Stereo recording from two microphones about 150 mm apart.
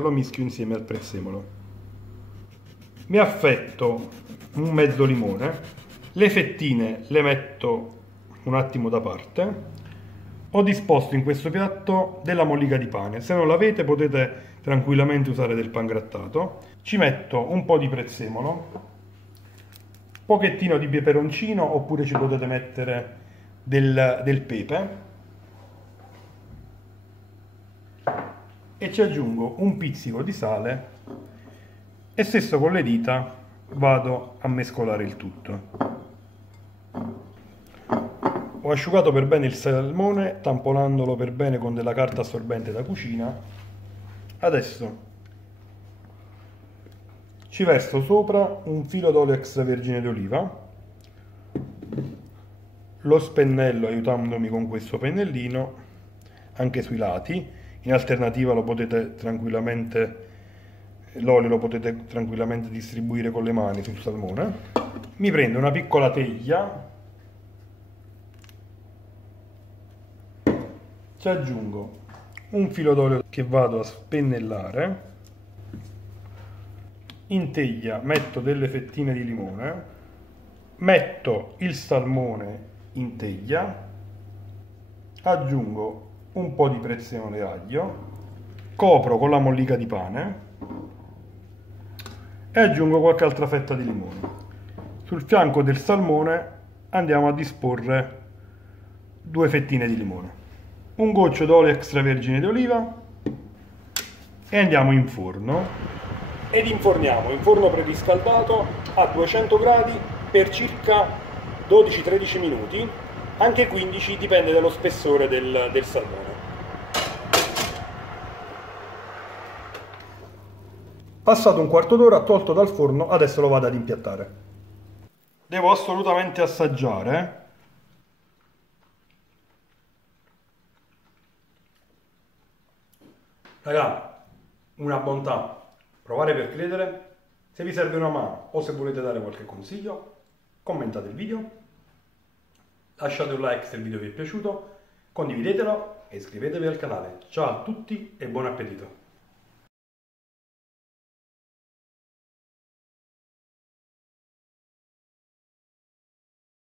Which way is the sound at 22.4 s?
20° right (ahead or behind).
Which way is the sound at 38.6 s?
Centre (ahead or behind).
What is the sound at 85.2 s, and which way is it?
Speech, 20° right (ahead or behind).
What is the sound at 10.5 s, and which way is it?
A man's voice, centre (ahead or behind).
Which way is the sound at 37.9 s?
5° right (ahead or behind).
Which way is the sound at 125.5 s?
Centre (ahead or behind).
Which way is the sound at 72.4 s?
15° right (ahead or behind).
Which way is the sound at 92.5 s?
10° right (ahead or behind).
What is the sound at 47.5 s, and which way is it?
Speech, 15° right (ahead or behind).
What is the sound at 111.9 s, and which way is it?
Speech, 40° right (ahead or behind).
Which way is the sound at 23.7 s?
Centre (ahead or behind).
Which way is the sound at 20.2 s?
15° right (ahead or behind).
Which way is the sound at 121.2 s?
20° right (ahead or behind).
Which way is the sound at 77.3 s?
15° right (ahead or behind).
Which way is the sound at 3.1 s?
5° right (ahead or behind).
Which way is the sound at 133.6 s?
5° right (ahead or behind).